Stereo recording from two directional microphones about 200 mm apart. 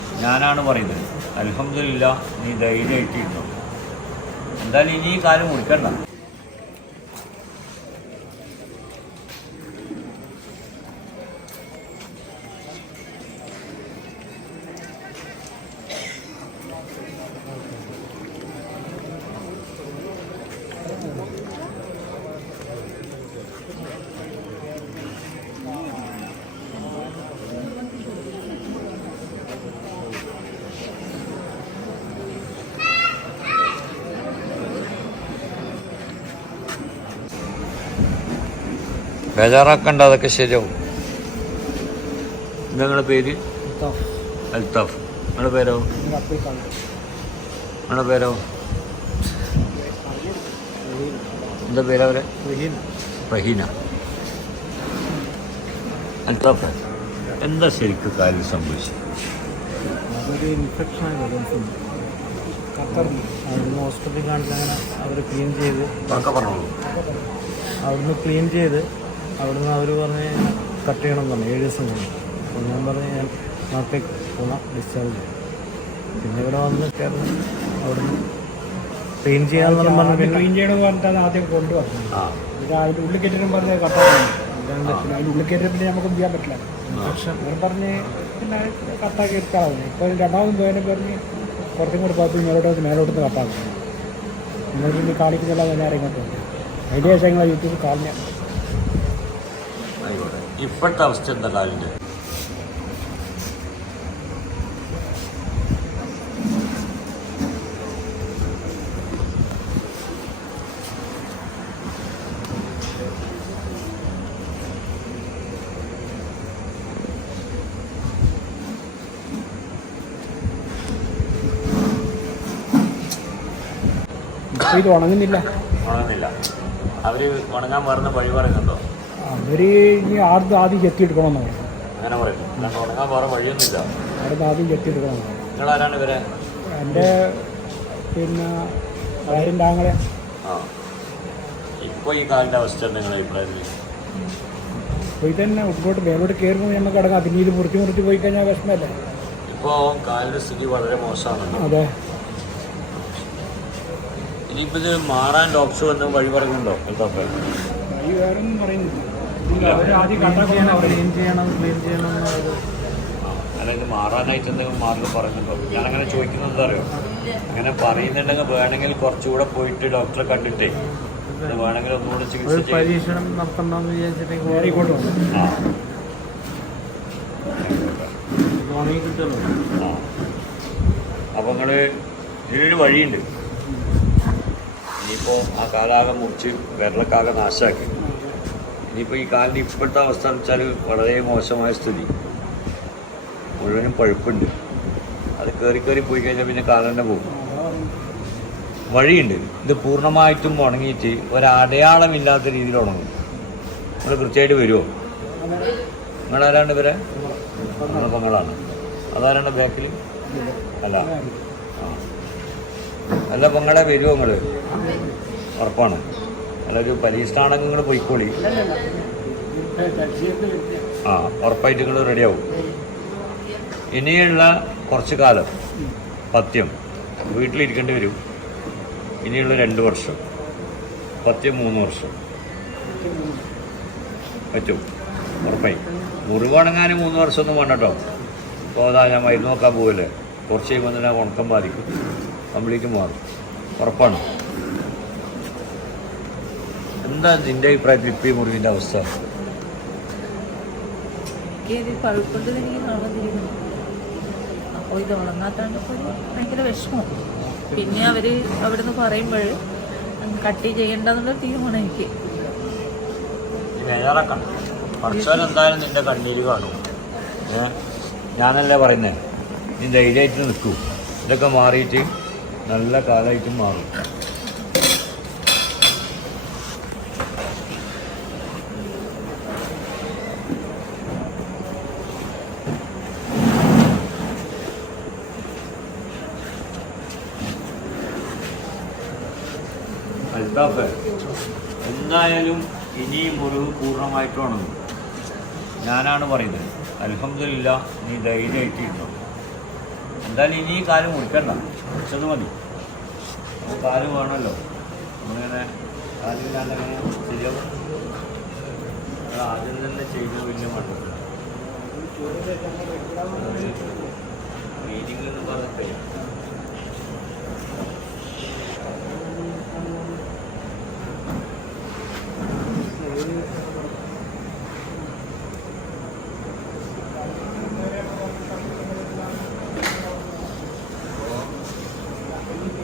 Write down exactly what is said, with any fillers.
ഞാനാണ് പറയുന്നത്. അൽഹംദുലില്ലാ, നീ ധൈര്യമായിട്ടിരുന്നു. എന്തായാലും ഇനി ഈ കാലം മുറിക്കണ്ട. ബേജാറാക്കണ്ട, അതൊക്കെ ശരിയാവും. നിങ്ങളുടെ പേര്? അൽത്താഫ്. നിങ്ങളുടെ പേരോ? നിങ്ങളുടെ പേരോ? എന്താ പേരാ അവരെ? റഹീന. അൽത്താഫ്, എന്താ ശരിക്കും കാര്യം സംഭവിച്ചത്? അതൊരു ഇൻഫെക്ഷൻ ആയിരുന്നു. അവിടുന്ന് ഹോസ്പിറ്റലിൽ കാണിച്ചങ്ങനെ അവർ ക്ലീൻ ചെയ്ത് പറഞ്ഞോളൂ. അവിടുന്ന് ക്ലീൻ ചെയ്ത് അവിടുന്ന് അവർ പറഞ്ഞ് കട്ട് ചെയ്യണം എന്ന് പറഞ്ഞു. ഏഴ് ദിവസം കഴിഞ്ഞു. അപ്പോൾ ഞാൻ പറഞ്ഞ് ഞാൻ നാട്ടിലേക്ക് പോകണം, ഡിസ്ചാർജ് ചെയ്യും. പിന്നെ ഇവിടെ വന്ന് കയറുന്നു. അവിടുന്ന് ക്ലീൻ ചെയ്യാമെന്ന് പറഞ്ഞു. പിന്നെ ക്ലീൻ ചെയ്യണമെന്ന് പറഞ്ഞിട്ടാണ് ആദ്യം കൊണ്ടുവന്നത്. ഇത് അതിൻ്റെ ഉള്ളിൽ കയറ്റിനും പറഞ്ഞ് കട്ടാണ്. അതിൻ്റെ ഉള്ളിൽ കയറ്റിയ പിന്നെ നമുക്കൊന്നും ചെയ്യാൻ പറ്റില്ല. ഇൻഫെക്ഷൻ അവർ പറഞ്ഞ് പിന്നെ കട്ടാക്കി എടുക്കാവുന്നു. ഇപ്പോൾ രണ്ടാമതും പോയതിനെ പറഞ്ഞ് കുറച്ചും കൂടി പത്ത് മേലോട്ട് മേലോട്ട് കട്ടാക്കുന്നു. നിങ്ങൾ ഇനി കാണിക്കുന്നില്ല നേരെ ഇങ്ങോട്ട്. അതിൻ്റെ ശേഷം ഞങ്ങൾ യൂട്യൂബിൽ കാണുന്ന ഇപ്പോഴത്തെ അവസ്ഥ എന്താ കാലിൻ്റെ? ഇത് ഉണങ്ങുന്നില്ല ഉണങ്ങുന്നില്ല അവർ ഉണങ്ങാൻ പറഞ്ഞ വഴി പറയുന്നുണ്ടോ? അവർ ഇനി ആദ്യം ആദ്യം ചെത്തിയെടുക്കണമെന്ന് പറയും. അങ്ങനെ പറയും. ഉണങ്ങാൻ വേറെ വഴിയൊന്നുമില്ല. അടുത്ത് ആദ്യം ചെത്തിയെടുക്കണം. നിങ്ങളാരാണ് ഇവരെ? എൻ്റെ പിന്നെ ഭാര്യൻ്റെ ആങ്ങളെ. ആ, ഇപ്പോൾ ഈ കാലിൻ്റെ അവസ്ഥ നിങ്ങളുടെ അഭിപ്രായത്തിൽ? അപ്പോൾ ഇതന്നെ ഉൾക്കോട്ട് മേലോട്ട് കയറുമ്പോൾ നമുക്ക് അടങ്ങാം. അതിന് ഇത് മുറിച്ച് മുറിച്ച് പോയി കഴിഞ്ഞാൽ വിഷമമല്ലേ? ഇപ്പോൾ കാലിൻ്റെ സ്ഥിതി വളരെ മോശമാണ്. അതെ. ഇനിയിപ്പോൾ ഇത് മാറാൻ ഡോക്ടർ വന്ന് വഴി പറയുന്നുണ്ടോ? വഴി വേറെ ഒന്നും പറയുന്നില്ല. അല്ലെങ്കിൽ മാറാനായിട്ട് എന്തെങ്കിലും മാർഗം പറയുന്നുണ്ടോ? ഞാനങ്ങനെ ചോദിക്കുന്നത് എന്താ അറിയോ, അങ്ങനെ പറയുന്നുണ്ടെങ്കിൽ വേണമെങ്കിൽ കുറച്ചുകൂടെ പോയിട്ട് ഡോക്ടറെ കണ്ടിട്ടേ വേണമെങ്കിൽ ഒന്നുകൂടെ ചികിത്സ പരീക്ഷണം നടത്തണമെന്ന് വിചാരിച്ചിട്ട് ആ അപ്പോൾ നിങ്ങൾ ഇതിനൊരു വഴിയുണ്ട്. ഇനിയിപ്പോൾ ആ കാലാകെ മുറിച്ച് വിരലക്കാകെ നാശമാക്കി. ഇനിയിപ്പോൾ ഈ കാലിൻ്റെ ഇപ്പോഴത്തെ അവസ്ഥ എന്ന് വെച്ചാൽ വളരെ മോശമായ സ്ഥിതി, മുഴുവനും പഴുപ്പുണ്ട്. അത് കയറി കയറി പോയി കഴിഞ്ഞാൽ പിന്നെ കാലം തന്നെ പോകും. വഴിയുണ്ട്. ഇത് പൂർണ്ണമായിട്ടും ഉണങ്ങിയിട്ട് ഒരടയാളമില്ലാത്ത രീതിയിൽ ഉണങ്ങും. നിങ്ങൾ കൃത്യമായിട്ട് വരുമോ? നിങ്ങളാരാണ്ട് ഇവരെ? നിങ്ങളെ പെങ്ങളാണ്. അതാരാണ് ബാക്കിൽ? അല്ല ആ അല്ല പെങ്ങളെ വരുമോ നിങ്ങൾ? ഉറപ്പാണ്. അല്ല ഒരു പരീക്ഷണമാണെങ്കിൽ നിങ്ങൾ പോയിക്കോളി. ആ ഉറപ്പായിട്ട് നിങ്ങൾ റെഡിയാവും. ഇനിയുള്ള കുറച്ച് കാലം പഥ്യം വീട്ടിലിരിക്കേണ്ടി വരും. ഇനിയുള്ള രണ്ട് വർഷം പഥ്യം മൂന്ന് വർഷം പറ്റും ഉറപ്പായി. മുറിവണങ്ങാൻ മൂന്ന് വർഷമൊന്നും വേണ്ട കേട്ടോ. അപ്പോൾ അതാ ഞാൻ മരുന്ന് നോക്കാൻ പോകല്ലേ, കുറച്ച് കഴിയുമ്പോൾ തന്നെ ഉണക്കം ബാധിക്കും, കംപ്ലീറ്റ് മാറും ഉറപ്പാണ്. എന്താ നിൻ്റെ അഭിപ്രായത്തിൽ ഇപ്പം ഈ മുറിവിൻ്റെ അവസ്ഥ? അപ്പോൾ ഇത് ഉണങ്ങാത്തപ്പോൾ ഭയങ്കര വിഷമം. പിന്നെ അവർ അവിടെ നിന്ന് പറയുമ്പോൾ കട്ട് ചെയ്യേണ്ടെന്നുള്ളൊരു തീരുമാനം എനിക്ക്. എന്തായാലും നിന്റെ കണ്ണീര് കാണും. ഞാനല്ലേ പറയുന്നത്, നീ ധൈര്യമായിട്ട് നിൽക്കൂ. ഇതൊക്കെ മാറിയിട്ട് നല്ല കാലമായിട്ടും മാറും. അൽത്താഫ്, എന്തായാലും ഇനി മുറിവ് പൂർണ്ണമായിട്ട് ഉണങ്ങും. ഞാനാണ് പറയുന്നത്. അൽഹംദുലില്ലാ, നീ ധൈര്യമായിട്ട് ഇരുന്നു. എന്തായാലും ഇനി ഈ കാല് മുറിക്കണ്ട, മുറിച്ചത് മതി. കാല് വേണമല്ലോ, നമ്മളിങ്ങനെ കാലില്ലാണ്ടങ്ങനെ ശരിയാവും. ആദ്യം തന്നെ ചെയ്ത് വലിയ മണ്ണില്ല. മീറ്റിംഗ് എന്ന് പറഞ്ഞിട്ടേ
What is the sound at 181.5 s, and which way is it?
A man's voice, 40° left (ahead or behind).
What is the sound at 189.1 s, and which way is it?
Speech, 55° left (ahead or behind).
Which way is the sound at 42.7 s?
10° left (ahead or behind).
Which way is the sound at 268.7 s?
45° left (ahead or behind).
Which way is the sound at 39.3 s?
5° left (ahead or behind).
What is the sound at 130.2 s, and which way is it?
Speech, 20° left (ahead or behind).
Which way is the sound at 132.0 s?
20° left (ahead or behind).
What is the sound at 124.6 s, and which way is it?
Speech, 20° left (ahead or behind).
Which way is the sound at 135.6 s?
25° left (ahead or behind).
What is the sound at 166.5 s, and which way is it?
Speech, 45° left (ahead or behind).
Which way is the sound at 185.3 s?
50° left (ahead or behind).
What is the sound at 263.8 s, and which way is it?
A man's voice, 20° left (ahead or behind).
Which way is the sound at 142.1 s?
25° left (ahead or behind).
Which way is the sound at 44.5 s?
5° left (ahead or behind).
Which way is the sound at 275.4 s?
55° left (ahead or behind).